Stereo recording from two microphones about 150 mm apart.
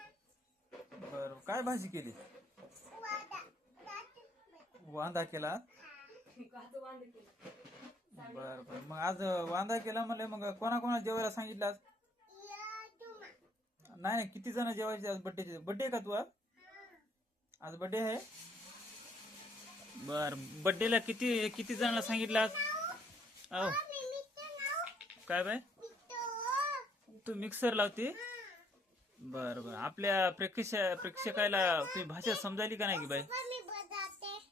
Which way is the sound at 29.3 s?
15° right (ahead or behind).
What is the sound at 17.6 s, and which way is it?
Speech, 15° right (ahead or behind).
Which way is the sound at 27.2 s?
10° right (ahead or behind).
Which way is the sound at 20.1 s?
20° right (ahead or behind).